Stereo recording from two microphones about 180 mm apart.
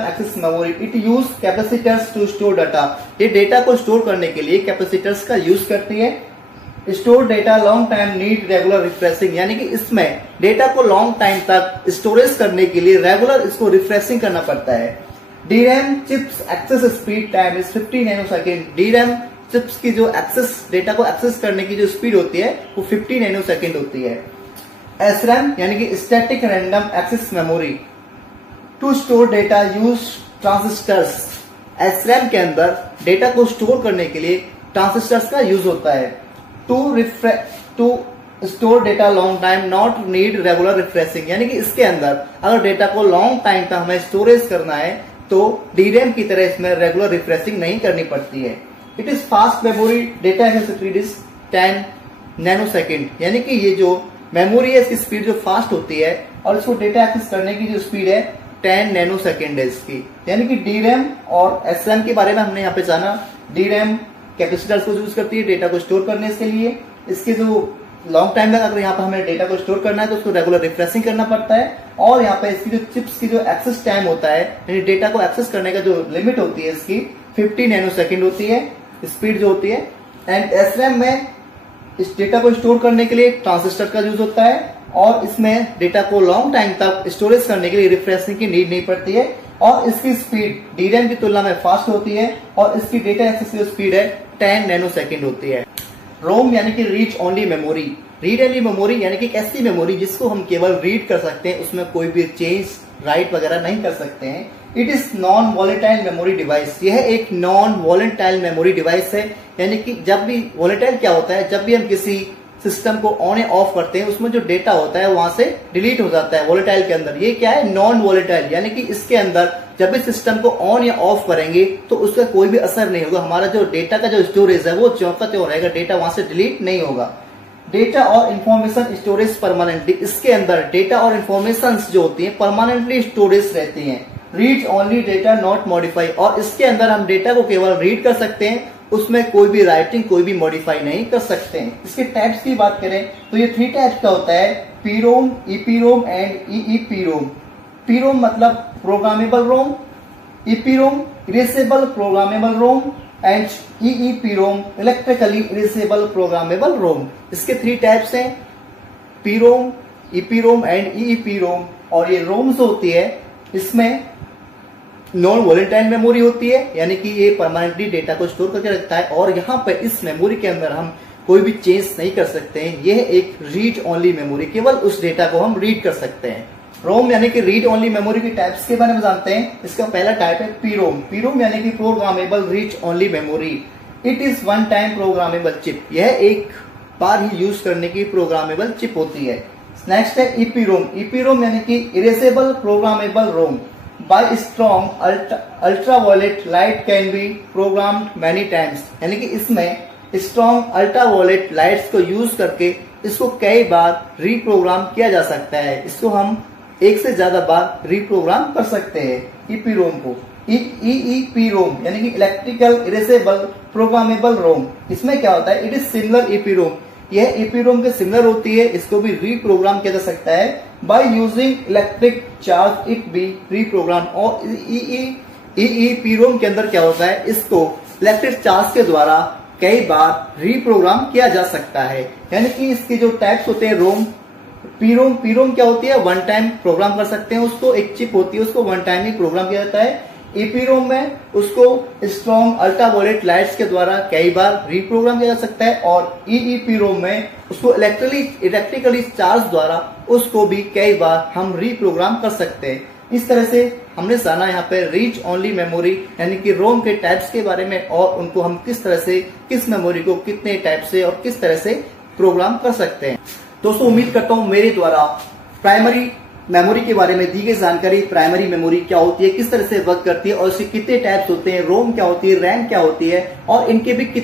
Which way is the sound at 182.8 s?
Centre (ahead or behind).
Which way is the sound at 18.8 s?
Centre (ahead or behind).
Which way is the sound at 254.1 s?
Centre (ahead or behind).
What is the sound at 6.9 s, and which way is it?
Speech, centre (ahead or behind).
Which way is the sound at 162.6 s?
Centre (ahead or behind).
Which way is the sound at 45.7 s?
5° left (ahead or behind).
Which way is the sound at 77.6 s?
Centre (ahead or behind).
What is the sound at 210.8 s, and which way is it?
Speech, centre (ahead or behind).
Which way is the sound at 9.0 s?
Centre (ahead or behind).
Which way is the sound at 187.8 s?
5° left (ahead or behind).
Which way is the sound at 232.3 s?
Centre (ahead or behind).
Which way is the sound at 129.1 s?
Centre (ahead or behind).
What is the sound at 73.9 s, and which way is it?
Speech, centre (ahead or behind).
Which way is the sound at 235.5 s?
5° left (ahead or behind).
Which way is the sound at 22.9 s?
Centre (ahead or behind).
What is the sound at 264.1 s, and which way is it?
Speech, 10° right (ahead or behind).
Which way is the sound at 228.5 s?
10° right (ahead or behind).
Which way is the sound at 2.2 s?
Centre (ahead or behind).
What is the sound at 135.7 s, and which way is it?
Speech, centre (ahead or behind).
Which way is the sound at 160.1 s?
Centre (ahead or behind).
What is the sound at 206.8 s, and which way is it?
Speech, centre (ahead or behind).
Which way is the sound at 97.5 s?
5° left (ahead or behind).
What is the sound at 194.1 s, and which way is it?
Speech, centre (ahead or behind).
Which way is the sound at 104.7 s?
Centre (ahead or behind).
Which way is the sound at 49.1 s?
Centre (ahead or behind).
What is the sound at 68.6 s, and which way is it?
Speech, centre (ahead or behind).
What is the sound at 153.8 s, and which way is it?
A woman's voice, centre (ahead or behind).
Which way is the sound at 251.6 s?
5° left (ahead or behind).